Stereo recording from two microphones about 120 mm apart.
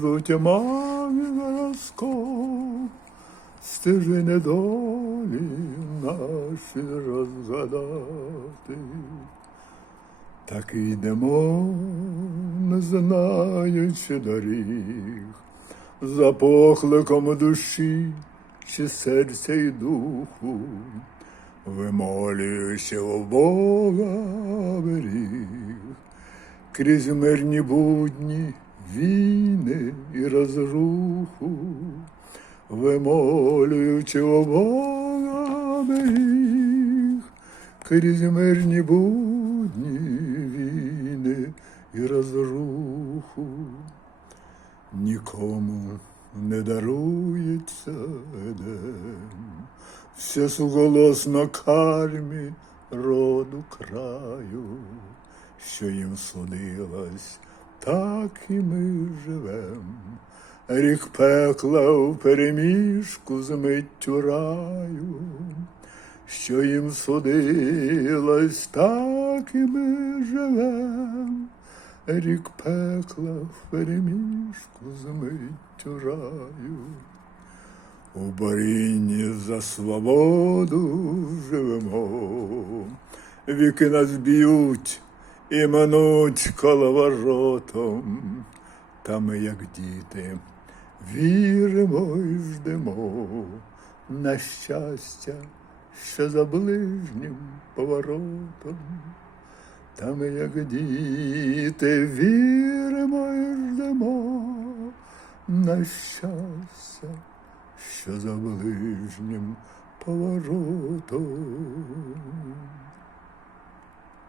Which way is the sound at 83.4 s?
25° left (ahead or behind).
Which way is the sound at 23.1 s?
15° left (ahead or behind).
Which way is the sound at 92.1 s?
35° left (ahead or behind).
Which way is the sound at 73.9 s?
30° left (ahead or behind).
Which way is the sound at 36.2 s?
10° left (ahead or behind).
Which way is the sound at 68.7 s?
30° left (ahead or behind).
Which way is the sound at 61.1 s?
30° left (ahead or behind).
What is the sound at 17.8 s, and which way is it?
Speech, 20° left (ahead or behind).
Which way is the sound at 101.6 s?
35° left (ahead or behind).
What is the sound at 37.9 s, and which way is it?
Mantra, 10° left (ahead or behind).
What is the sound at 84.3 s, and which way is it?
Mantra, 30° left (ahead or behind).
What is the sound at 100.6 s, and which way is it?
Music, 10° left (ahead or behind).